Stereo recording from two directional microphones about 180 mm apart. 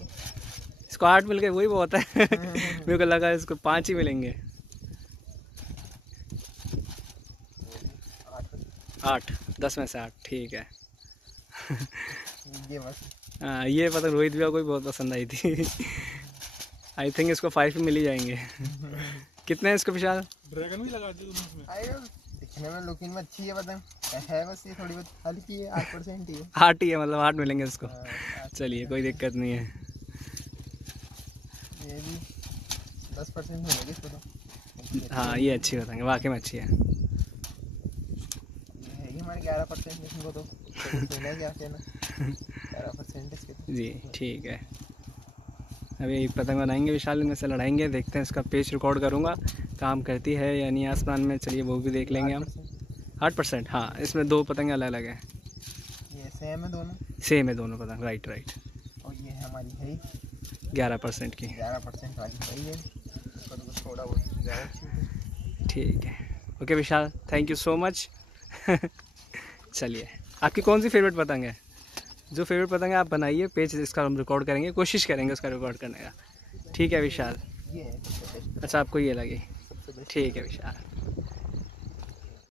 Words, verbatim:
इसको आठ मिल गए वही बहुत है। मेरे को लगा इसको पाँच ही मिलेंगे। आठ दस में से आठ ठीक है। ये बस हाँ ये पतंग रोहित भैया को भी बहुत पसंद आई थी। आई थिंक इसको फाइव मिल ही जाएंगे। कितने हैं इसको विशाल? ड्रैगन भी लगा दिया तुमने। आएगा दिखने में लुकिंग में अच्छी है पतंग है, बस ये थोड़ी बहुत हल्की है, आठ परसेंट ही है। आठ ही है मतलब आठ मिलेंगे इसको। चलिए कोई दिक्कत नहीं है। ये भी दस परसेंट मिलेगी इसको तो। हाँ ये अच्छी पतंग वाकई में अच्छी है। हमारे ग्यारह परसेंट इसको तो क्या कहना ग्यारह परसेंट इसके जी ठीक है। अभी पतंग बनाएंगे विशाल, इनमें से लड़ाएंगे, देखते हैं इसका पेज रिकॉर्ड करूँगा काम करती है यानी आसमान में। चलिए वो भी देख लेंगे हम। आठ परसेंट हाँ इसमें दो पतंग अलग अलग हैं। ये सेम है दोनों? सेम है दोनों पतंग राइट राइट। और ये हमारी है ग्यारह परसेंट की। ग्यारह परसेंट वाली सही है, थोड़ा बहुत ठीक है। Okay Vishal thank you so much. चलिए आपकी कौन सी फेवरेट पतंग है? जो फेवरेट पतंग है आप बनाइए, पेज इसका हम रिकॉर्ड करेंगे, कोशिश करेंगे उसका रिकॉर्ड करने का। ठीक है विशाल। अच्छा आपको ये लगी ठीक है विशाल।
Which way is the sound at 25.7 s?
Centre (ahead or behind).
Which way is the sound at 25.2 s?
20° left (ahead or behind).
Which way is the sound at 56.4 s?
15° left (ahead or behind).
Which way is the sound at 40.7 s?
Centre (ahead or behind).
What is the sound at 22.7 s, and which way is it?
Speech, 10° left (ahead or behind).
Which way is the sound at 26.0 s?
20° left (ahead or behind).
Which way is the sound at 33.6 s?
Centre (ahead or behind).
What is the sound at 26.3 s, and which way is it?
Speech, 5° left (ahead or behind).